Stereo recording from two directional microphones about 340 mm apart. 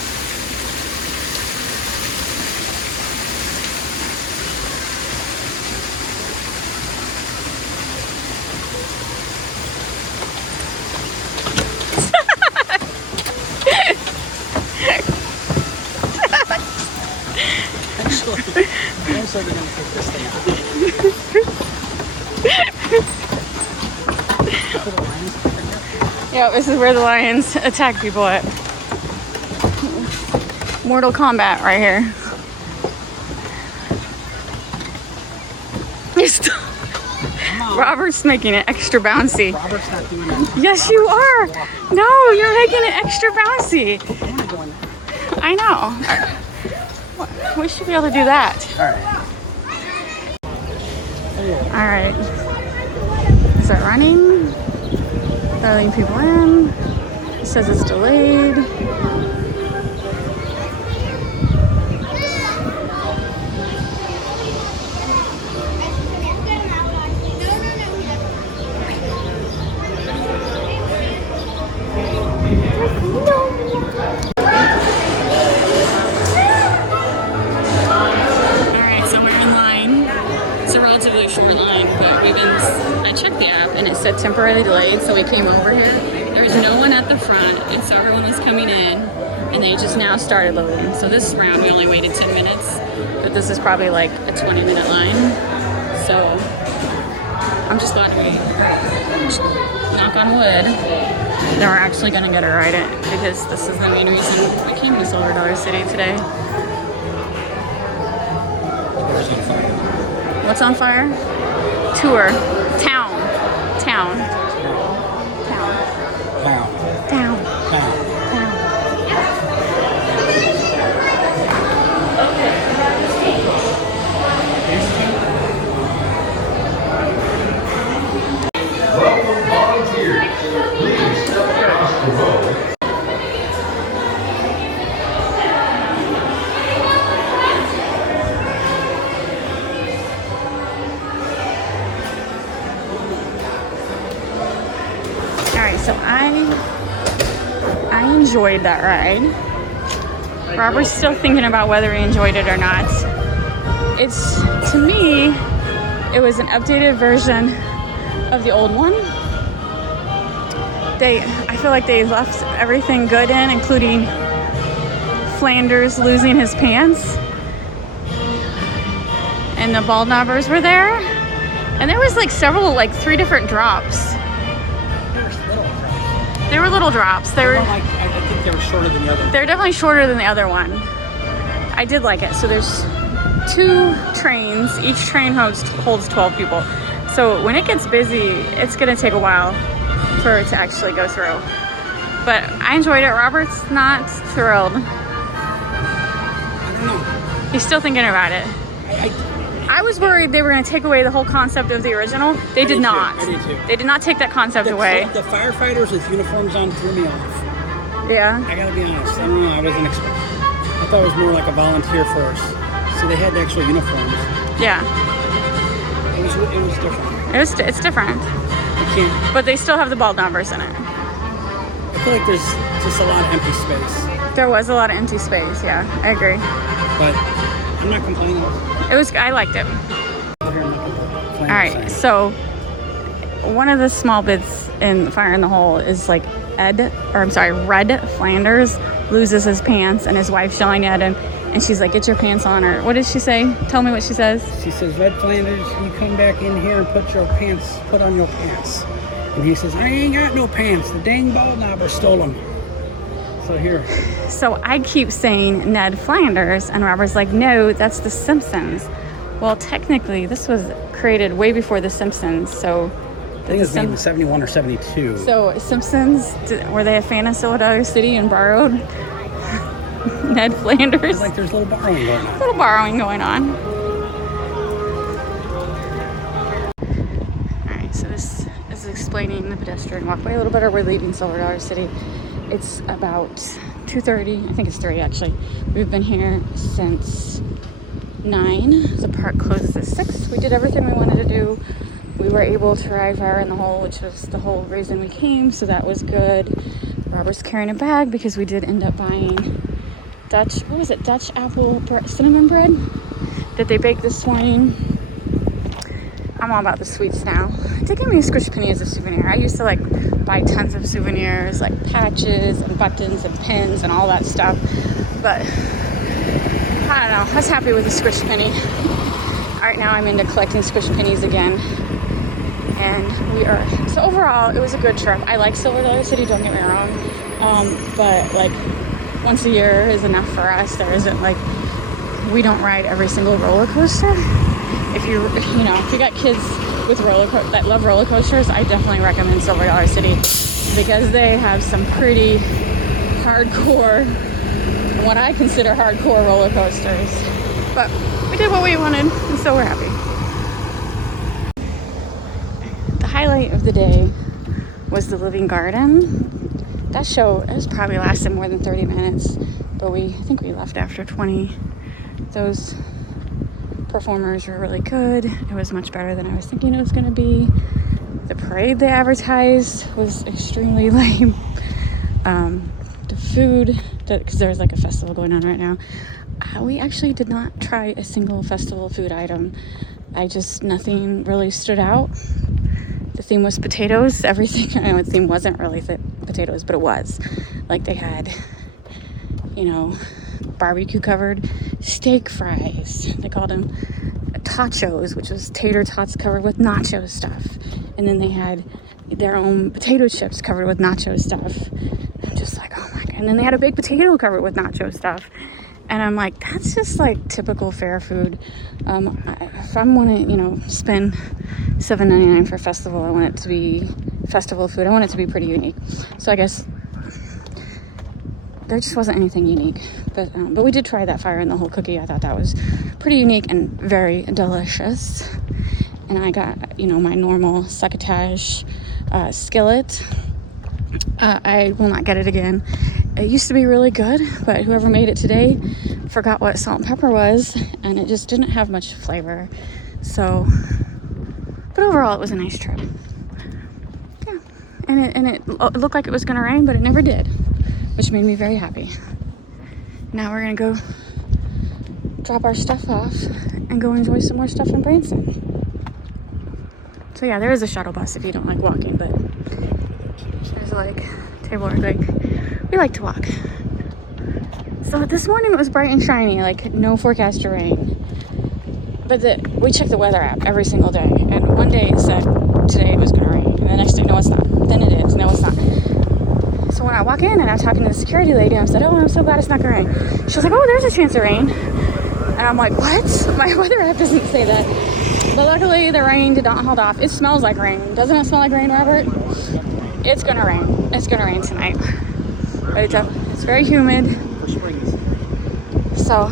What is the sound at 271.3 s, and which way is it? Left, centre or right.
Speech, left.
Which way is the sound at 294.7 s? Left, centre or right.
Centre.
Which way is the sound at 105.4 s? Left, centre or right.
Centre.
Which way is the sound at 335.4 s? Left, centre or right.
Centre.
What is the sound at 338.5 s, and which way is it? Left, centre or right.
Speech, centre.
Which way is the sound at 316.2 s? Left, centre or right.
Left.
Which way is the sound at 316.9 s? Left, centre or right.
Centre.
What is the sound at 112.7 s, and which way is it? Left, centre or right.
Music, centre.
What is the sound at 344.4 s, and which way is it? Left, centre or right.
Vehicle, left.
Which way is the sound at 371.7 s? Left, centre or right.
Centre.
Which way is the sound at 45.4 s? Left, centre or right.
Centre.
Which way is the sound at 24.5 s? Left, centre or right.
Centre.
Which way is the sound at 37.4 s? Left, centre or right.
Centre.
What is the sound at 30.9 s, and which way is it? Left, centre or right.
Speech, centre.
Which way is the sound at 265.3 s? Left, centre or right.
Centre.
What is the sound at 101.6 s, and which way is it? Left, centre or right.
Speech, centre.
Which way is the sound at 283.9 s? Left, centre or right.
Centre.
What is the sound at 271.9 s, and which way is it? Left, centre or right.
A woman's voice, centre.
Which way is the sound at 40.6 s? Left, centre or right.
Centre.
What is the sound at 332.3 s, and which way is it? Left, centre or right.
Speech, centre.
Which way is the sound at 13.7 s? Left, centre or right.
Centre.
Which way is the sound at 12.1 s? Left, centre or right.
Centre.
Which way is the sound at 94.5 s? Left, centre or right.
Centre.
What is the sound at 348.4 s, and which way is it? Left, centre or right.
Speech, centre.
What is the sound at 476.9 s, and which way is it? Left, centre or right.
Speech, centre.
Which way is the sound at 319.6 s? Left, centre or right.
Centre.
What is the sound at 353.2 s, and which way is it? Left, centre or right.
Speech, centre.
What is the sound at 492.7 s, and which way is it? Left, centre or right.
Speech, centre.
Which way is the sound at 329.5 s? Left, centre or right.
Centre.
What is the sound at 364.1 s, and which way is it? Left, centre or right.
Speech, centre.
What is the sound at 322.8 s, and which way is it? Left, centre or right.
Speech, centre.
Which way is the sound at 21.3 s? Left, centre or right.
Centre.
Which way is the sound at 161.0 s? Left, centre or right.
Centre.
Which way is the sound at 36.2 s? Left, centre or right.
Centre.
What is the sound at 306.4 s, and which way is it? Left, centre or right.
Speech, centre.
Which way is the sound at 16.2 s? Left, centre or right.
Centre.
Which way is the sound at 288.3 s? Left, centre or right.
Centre.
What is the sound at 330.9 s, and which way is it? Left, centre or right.
Speech, centre.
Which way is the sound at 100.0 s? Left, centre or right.
Centre.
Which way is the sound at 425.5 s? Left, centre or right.
Centre.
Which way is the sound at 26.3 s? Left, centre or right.
Centre.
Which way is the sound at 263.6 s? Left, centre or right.
Left.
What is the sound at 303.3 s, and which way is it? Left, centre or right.
Speech, centre.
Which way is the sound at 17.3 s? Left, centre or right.
Centre.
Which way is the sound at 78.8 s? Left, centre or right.
Centre.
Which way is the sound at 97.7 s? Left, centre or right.
Centre.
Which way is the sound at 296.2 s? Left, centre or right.
Centre.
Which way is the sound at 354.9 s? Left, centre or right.
Centre.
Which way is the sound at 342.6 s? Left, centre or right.
Left.